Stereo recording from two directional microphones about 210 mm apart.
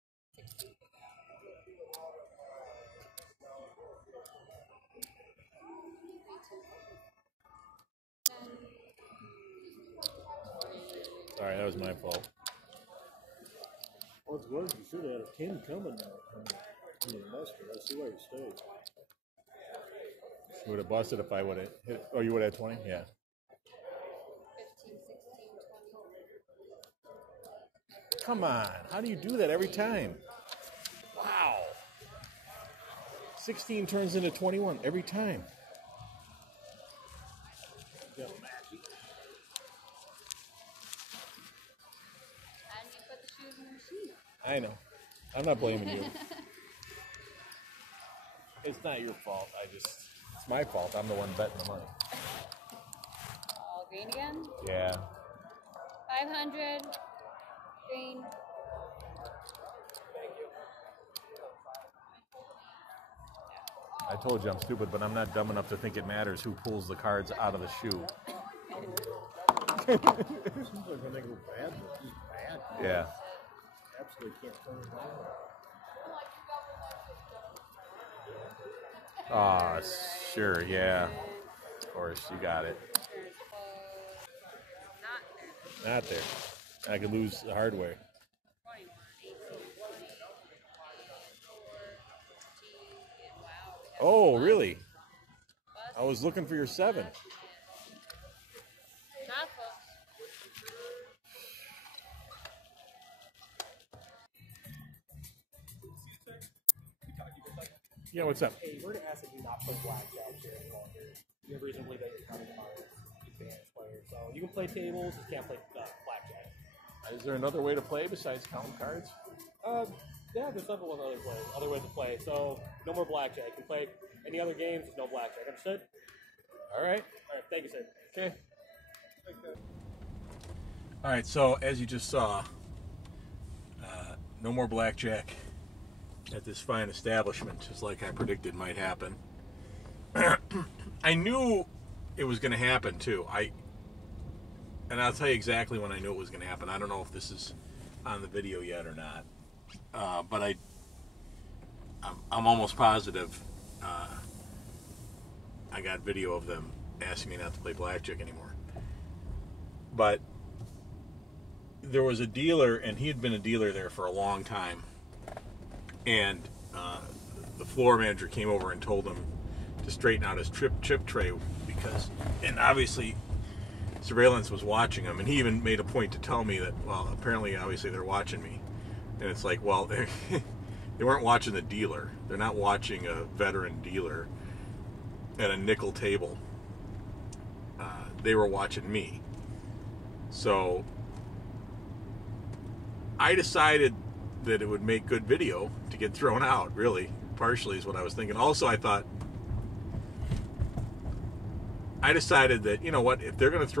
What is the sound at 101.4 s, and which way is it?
Music, 50° right (ahead or behind).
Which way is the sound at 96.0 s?
50° right (ahead or behind).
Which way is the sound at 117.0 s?
20° right (ahead or behind).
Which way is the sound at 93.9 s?
45° right (ahead or behind).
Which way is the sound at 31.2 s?
50° right (ahead or behind).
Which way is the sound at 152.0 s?
Centre (ahead or behind).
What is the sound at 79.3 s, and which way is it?
Speech, 15° right (ahead or behind).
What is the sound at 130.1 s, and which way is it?
Vehicle, centre (ahead or behind).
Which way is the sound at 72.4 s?
60° right (ahead or behind).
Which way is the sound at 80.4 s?
75° right (ahead or behind).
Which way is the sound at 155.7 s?
Centre (ahead or behind).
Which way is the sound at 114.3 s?
30° right (ahead or behind).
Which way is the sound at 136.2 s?
Centre (ahead or behind).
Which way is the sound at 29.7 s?
55° right (ahead or behind).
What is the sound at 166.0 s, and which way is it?
Speech, centre (ahead or behind).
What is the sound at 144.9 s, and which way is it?
Speech, centre (ahead or behind).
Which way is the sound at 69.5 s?
45° right (ahead or behind).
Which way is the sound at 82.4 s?
60° right (ahead or behind).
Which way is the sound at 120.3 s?
25° right (ahead or behind).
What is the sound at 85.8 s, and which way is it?
Speech, 50° right (ahead or behind).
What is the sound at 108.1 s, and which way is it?
Speech, 45° right (ahead or behind).